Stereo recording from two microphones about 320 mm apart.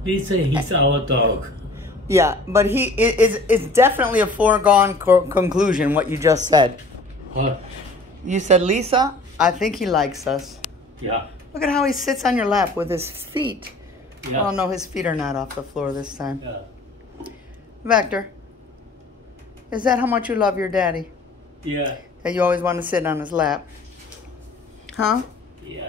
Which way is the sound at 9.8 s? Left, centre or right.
Centre.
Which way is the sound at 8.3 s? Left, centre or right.
Right.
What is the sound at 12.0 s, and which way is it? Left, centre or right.
Speech, centre.